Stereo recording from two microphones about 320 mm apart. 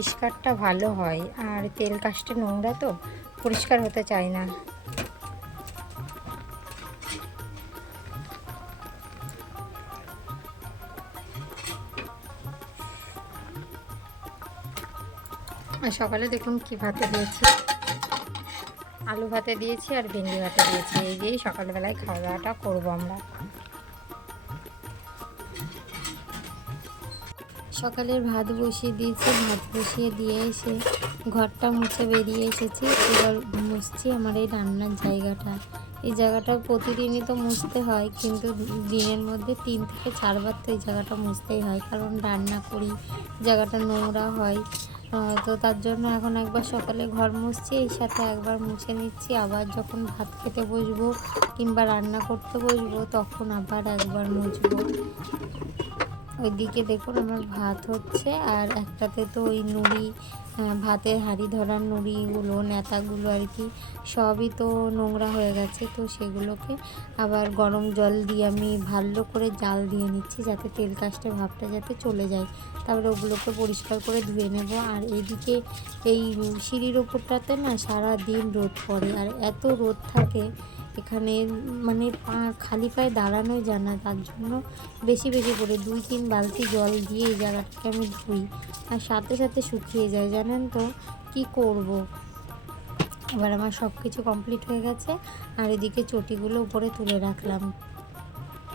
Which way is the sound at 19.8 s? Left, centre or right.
Centre.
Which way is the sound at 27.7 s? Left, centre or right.
Centre.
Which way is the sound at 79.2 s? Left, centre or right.
Centre.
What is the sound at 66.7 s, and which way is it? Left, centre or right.
Speech, centre.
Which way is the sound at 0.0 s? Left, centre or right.
Centre.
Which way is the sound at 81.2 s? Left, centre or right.
Centre.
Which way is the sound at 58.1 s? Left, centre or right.
Centre.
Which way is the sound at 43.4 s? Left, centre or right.
Centre.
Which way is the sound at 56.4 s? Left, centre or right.
Centre.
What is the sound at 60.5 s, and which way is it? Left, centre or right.
Speech, centre.